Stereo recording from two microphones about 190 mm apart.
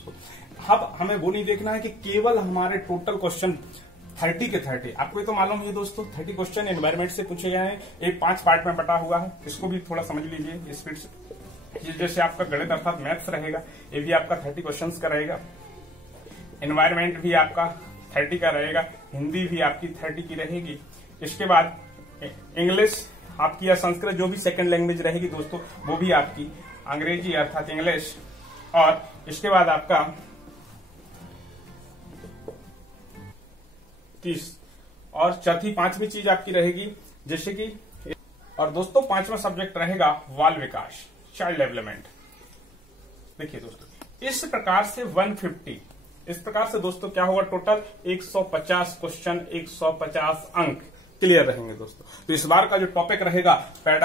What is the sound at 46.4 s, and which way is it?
Speech, 15° left (ahead or behind).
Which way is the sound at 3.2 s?
30° left (ahead or behind).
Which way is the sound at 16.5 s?
10° left (ahead or behind).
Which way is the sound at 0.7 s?
30° left (ahead or behind).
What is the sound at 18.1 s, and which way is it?
A man's voice, 5° left (ahead or behind).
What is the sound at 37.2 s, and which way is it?
Speech, 10° left (ahead or behind).